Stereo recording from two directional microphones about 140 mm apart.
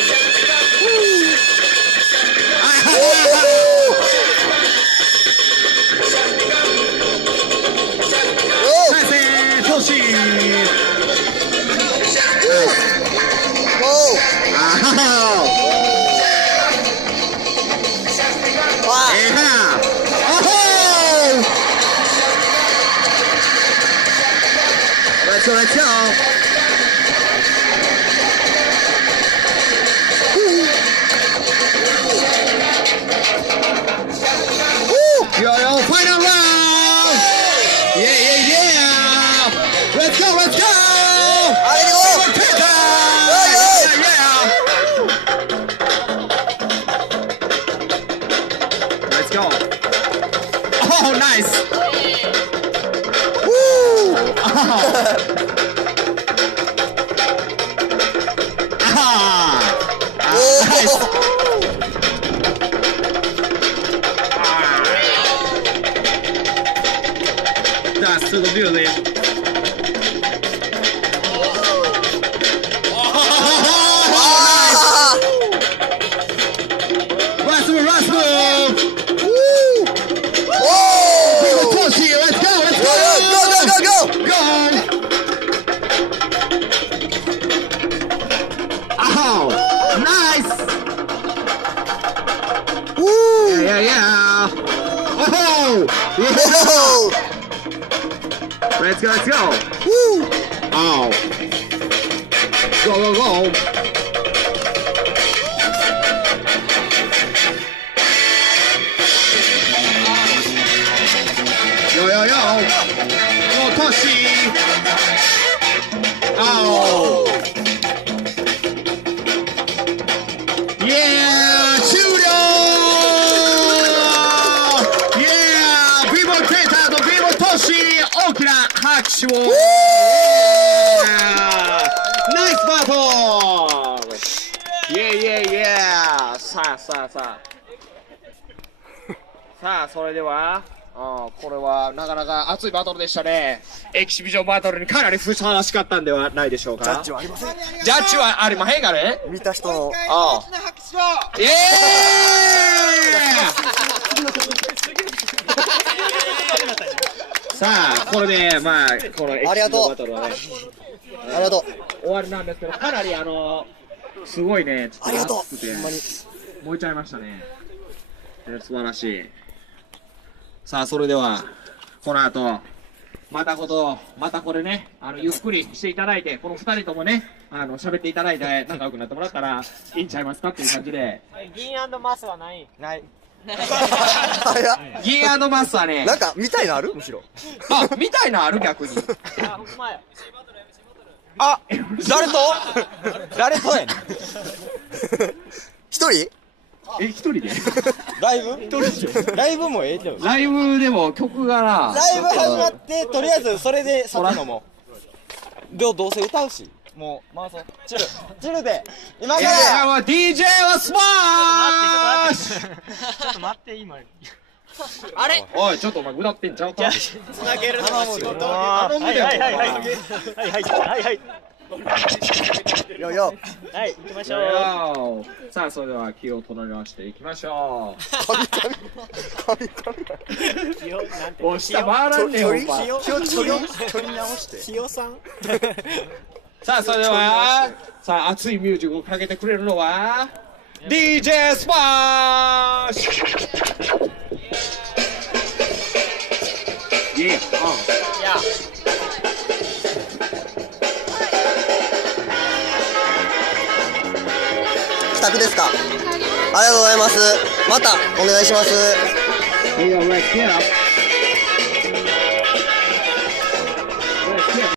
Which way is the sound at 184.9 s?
45° right (ahead or behind).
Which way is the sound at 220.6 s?
50° right (ahead or behind).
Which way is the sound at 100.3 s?
30° right (ahead or behind).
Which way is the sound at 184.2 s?
25° right (ahead or behind).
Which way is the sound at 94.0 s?
30° right (ahead or behind).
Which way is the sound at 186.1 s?
15° right (ahead or behind).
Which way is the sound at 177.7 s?
65° right (ahead or behind).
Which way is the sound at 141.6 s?
60° right (ahead or behind).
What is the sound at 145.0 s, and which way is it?
Speech, 30° left (ahead or behind).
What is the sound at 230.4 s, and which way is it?
A woman's voice, 85° left.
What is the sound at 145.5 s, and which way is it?
Speech, 80° right.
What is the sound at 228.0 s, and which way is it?
Speech, 60° left (ahead or behind).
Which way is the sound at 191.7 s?
50° right (ahead or behind).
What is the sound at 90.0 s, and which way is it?
Music, 25° right (ahead or behind).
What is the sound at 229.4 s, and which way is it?
Speech, 25° left (ahead or behind).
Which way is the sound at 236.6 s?
45° right (ahead or behind).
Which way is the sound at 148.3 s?
35° right (ahead or behind).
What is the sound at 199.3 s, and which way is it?
Speech, 65° left (ahead or behind).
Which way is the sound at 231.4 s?
45° right (ahead or behind).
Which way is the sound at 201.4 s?
30° right (ahead or behind).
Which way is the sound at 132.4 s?
55° right (ahead or behind).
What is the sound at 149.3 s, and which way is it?
Speech, 15° right (ahead or behind).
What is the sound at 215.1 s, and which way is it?
Speech, 65° left (ahead or behind).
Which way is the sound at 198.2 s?
60° left (ahead or behind).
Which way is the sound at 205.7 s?
60° left (ahead or behind).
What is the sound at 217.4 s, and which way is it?
Speech, 70° left (ahead or behind).